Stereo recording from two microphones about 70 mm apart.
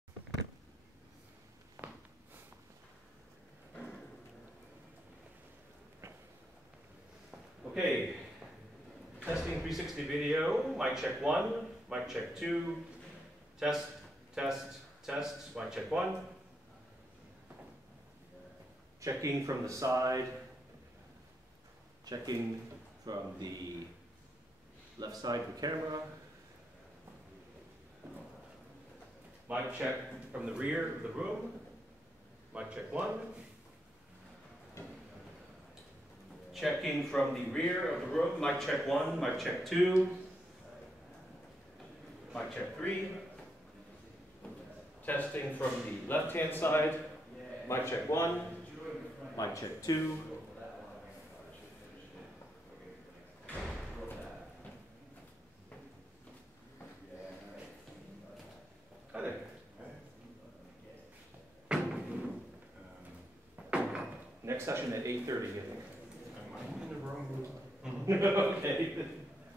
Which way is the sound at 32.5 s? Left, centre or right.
Centre.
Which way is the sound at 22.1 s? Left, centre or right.
Right.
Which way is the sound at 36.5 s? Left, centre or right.
Centre.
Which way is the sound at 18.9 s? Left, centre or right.
Right.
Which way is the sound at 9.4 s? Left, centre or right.
Centre.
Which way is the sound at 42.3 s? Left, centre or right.
Centre.